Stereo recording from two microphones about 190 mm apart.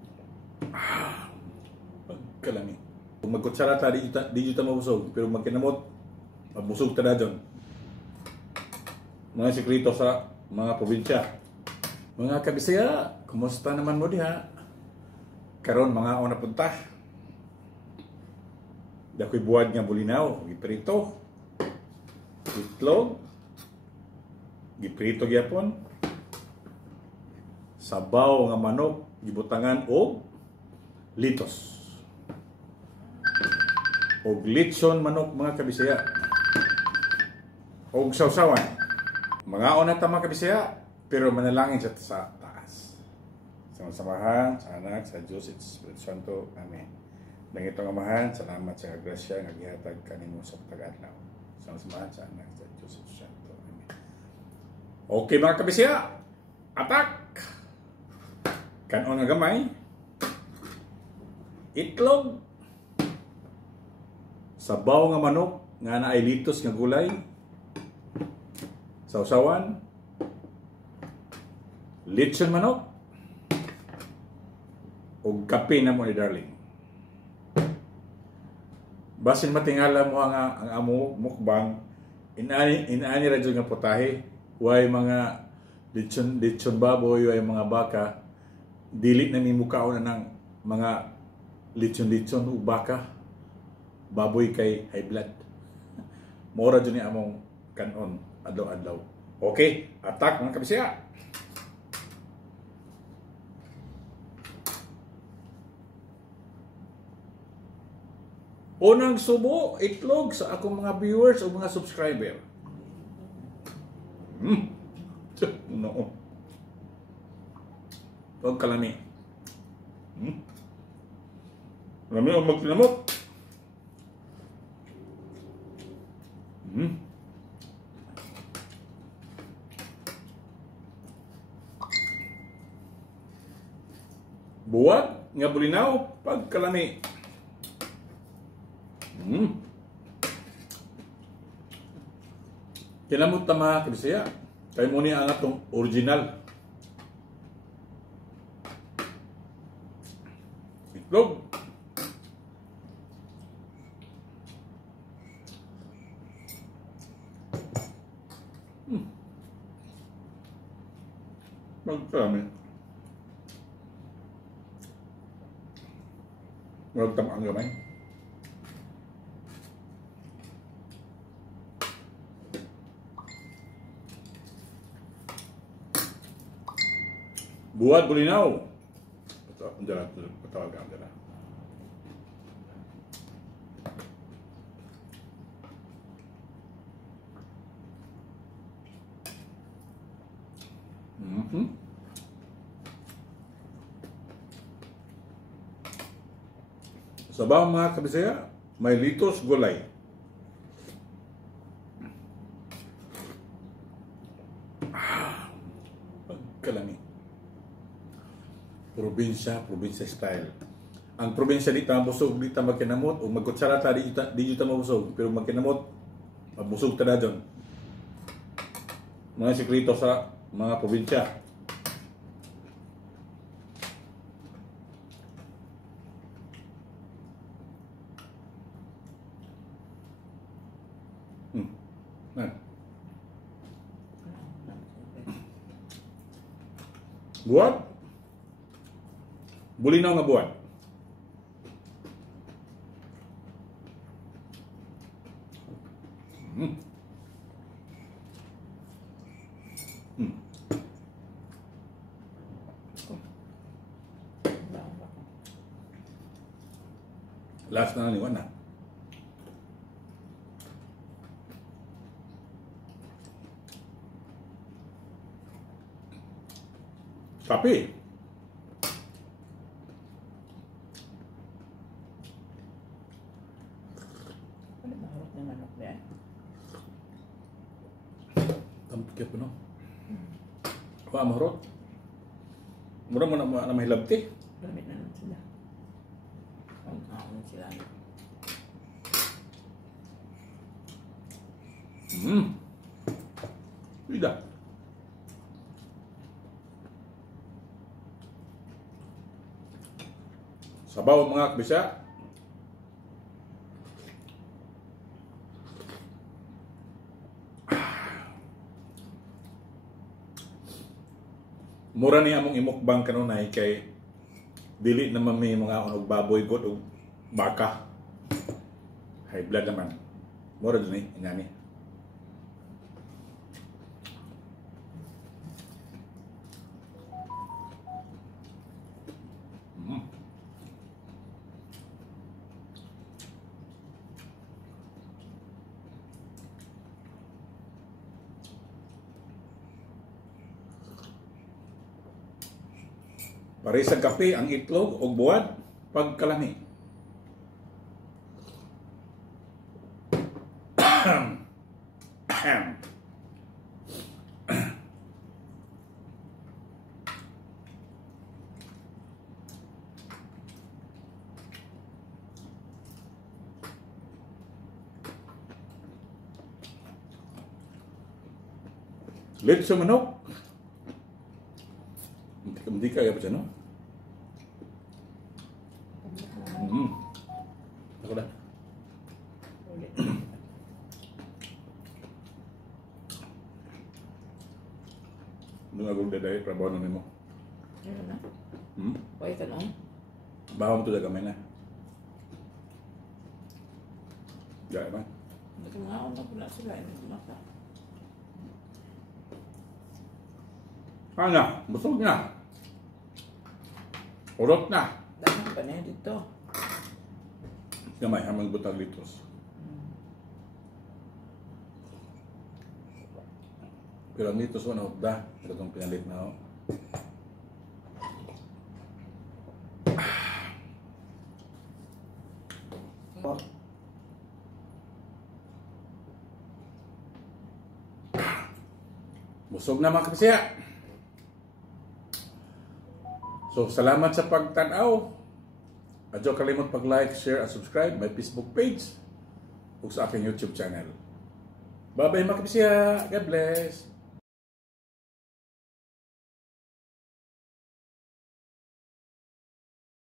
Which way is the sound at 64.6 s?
15° right (ahead or behind).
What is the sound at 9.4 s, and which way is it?
Speech, 10° right (ahead or behind).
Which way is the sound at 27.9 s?
10° right (ahead or behind).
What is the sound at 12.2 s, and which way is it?
Speech, 15° right (ahead or behind).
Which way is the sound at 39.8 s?
15° right (ahead or behind).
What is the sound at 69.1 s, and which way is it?
Speech, 15° right (ahead or behind).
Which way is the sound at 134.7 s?
10° right (ahead or behind).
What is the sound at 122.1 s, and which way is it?
A man's voice, 15° right (ahead or behind).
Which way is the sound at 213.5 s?
15° right (ahead or behind).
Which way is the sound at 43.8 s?
10° right (ahead or behind).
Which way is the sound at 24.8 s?
10° right (ahead or behind).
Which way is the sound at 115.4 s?
10° right (ahead or behind).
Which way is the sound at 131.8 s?
20° left (ahead or behind).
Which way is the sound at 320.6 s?
15° right (ahead or behind).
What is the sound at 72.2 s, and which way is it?
Speech, 15° right (ahead or behind).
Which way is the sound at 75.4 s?
10° right (ahead or behind).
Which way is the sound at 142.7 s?
15° right (ahead or behind).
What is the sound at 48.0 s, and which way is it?
Speech, 15° right (ahead or behind).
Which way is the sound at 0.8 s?
15° right (ahead or behind).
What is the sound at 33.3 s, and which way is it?
Music, 20° left (ahead or behind).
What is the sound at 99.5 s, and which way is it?
Speech, 15° right (ahead or behind).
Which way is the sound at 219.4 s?
10° right (ahead or behind).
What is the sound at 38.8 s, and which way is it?
Music, 25° left (ahead or behind).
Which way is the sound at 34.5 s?
10° right (ahead or behind).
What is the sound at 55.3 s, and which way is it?
Speech, 15° right (ahead or behind).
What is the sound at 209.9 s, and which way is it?
Speech, 15° right (ahead or behind).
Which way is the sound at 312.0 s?
15° right (ahead or behind).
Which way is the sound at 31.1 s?
10° right (ahead or behind).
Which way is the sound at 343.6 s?
15° right (ahead or behind).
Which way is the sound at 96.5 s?
15° right (ahead or behind).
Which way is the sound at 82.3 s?
10° right (ahead or behind).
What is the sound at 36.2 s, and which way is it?
Music, 20° left (ahead or behind).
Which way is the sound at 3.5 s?
15° right (ahead or behind).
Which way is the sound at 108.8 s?
15° right (ahead or behind).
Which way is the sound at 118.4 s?
15° right (ahead or behind).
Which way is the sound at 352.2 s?
15° right (ahead or behind).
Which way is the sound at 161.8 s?
15° right (ahead or behind).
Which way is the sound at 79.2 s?
10° right (ahead or behind).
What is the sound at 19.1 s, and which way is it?
Speech, 10° right (ahead or behind).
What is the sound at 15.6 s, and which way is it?
Speech, 10° right (ahead or behind).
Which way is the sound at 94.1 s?
10° right (ahead or behind).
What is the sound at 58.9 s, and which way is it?
Speech, 15° right (ahead or behind).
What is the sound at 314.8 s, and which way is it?
A man's voice, 15° right (ahead or behind).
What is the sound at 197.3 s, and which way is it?
Speech, 15° right (ahead or behind).